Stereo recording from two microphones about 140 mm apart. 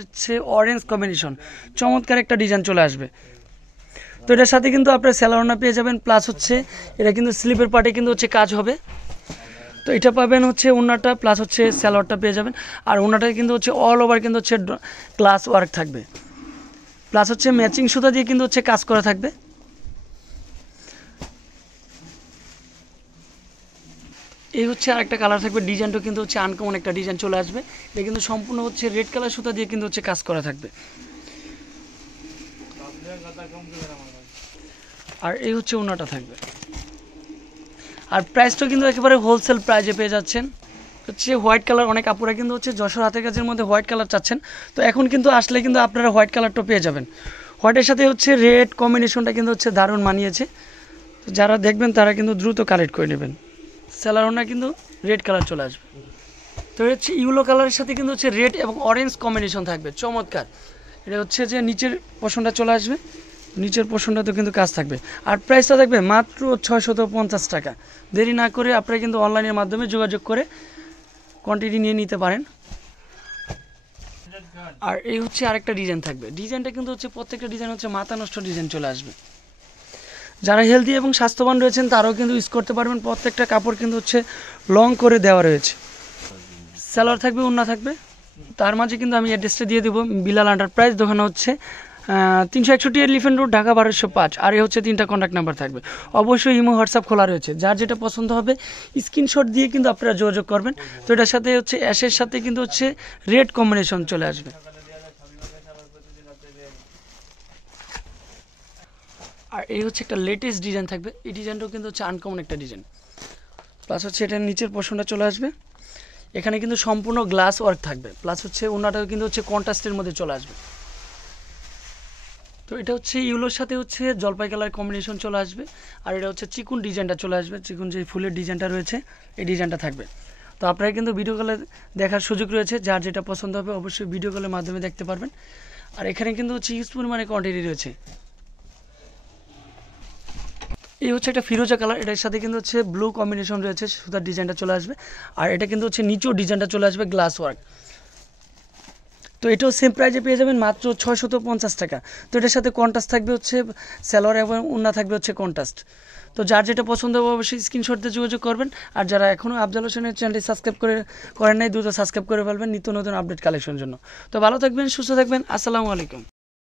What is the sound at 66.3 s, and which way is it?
A man's voice, 25° right (ahead or behind).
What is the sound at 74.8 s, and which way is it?
A woman's voice, 5° right (ahead or behind).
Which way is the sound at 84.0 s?
10° right (ahead or behind).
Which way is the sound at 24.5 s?
5° right (ahead or behind).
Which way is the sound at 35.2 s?
5° right (ahead or behind).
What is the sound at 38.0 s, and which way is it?
Speech, 5° right (ahead or behind).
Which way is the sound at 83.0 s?
10° right (ahead or behind).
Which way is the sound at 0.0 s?
20° right (ahead or behind).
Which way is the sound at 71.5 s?
15° right (ahead or behind).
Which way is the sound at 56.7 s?
10° right (ahead or behind).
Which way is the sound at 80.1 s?
10° right (ahead or behind).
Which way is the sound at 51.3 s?
5° right (ahead or behind).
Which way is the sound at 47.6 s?
10° right (ahead or behind).